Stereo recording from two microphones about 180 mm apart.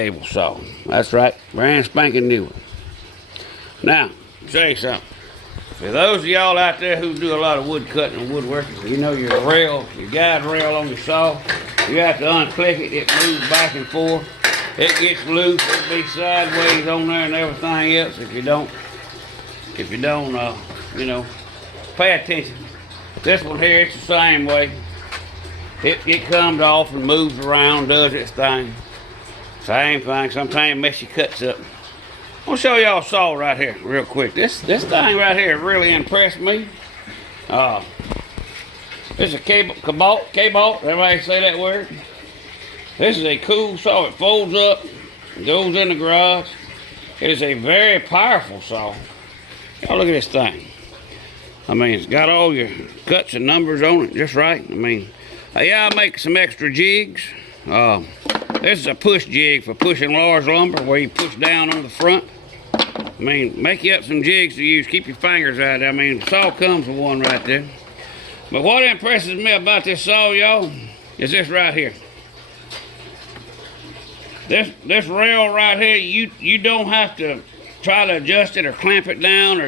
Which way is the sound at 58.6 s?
70° left (ahead or behind).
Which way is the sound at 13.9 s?
30° left (ahead or behind).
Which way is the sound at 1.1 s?
35° left (ahead or behind).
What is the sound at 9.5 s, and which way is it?
Speech, 30° left (ahead or behind).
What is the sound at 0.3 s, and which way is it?
Speech, 25° left (ahead or behind).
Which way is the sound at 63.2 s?
65° left (ahead or behind).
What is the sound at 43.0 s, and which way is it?
A man's voice, 35° left (ahead or behind).